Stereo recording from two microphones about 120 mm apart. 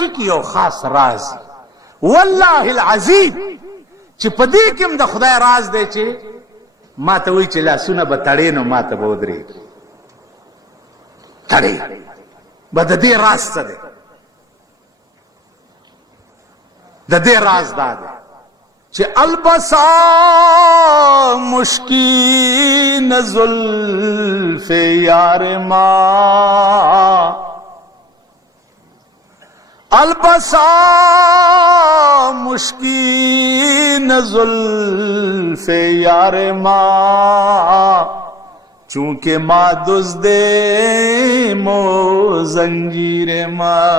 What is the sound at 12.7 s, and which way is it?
A man's voice, 30° right (ahead or behind).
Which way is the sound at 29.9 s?
35° right (ahead or behind).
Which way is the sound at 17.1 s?
30° right (ahead or behind).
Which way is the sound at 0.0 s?
30° right (ahead or behind).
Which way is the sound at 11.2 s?
30° right (ahead or behind).